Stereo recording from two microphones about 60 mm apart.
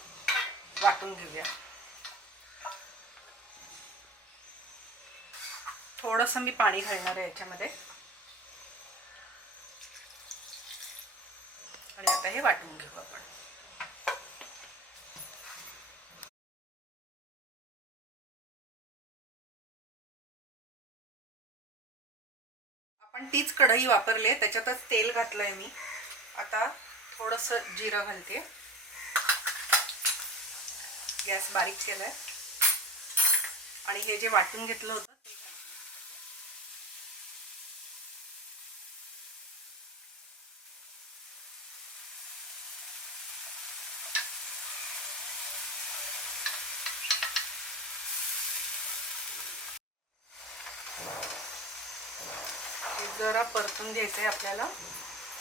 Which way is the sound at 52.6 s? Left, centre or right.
Centre.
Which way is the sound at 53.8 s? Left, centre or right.
Centre.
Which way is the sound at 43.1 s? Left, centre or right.
Centre.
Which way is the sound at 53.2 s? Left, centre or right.
Centre.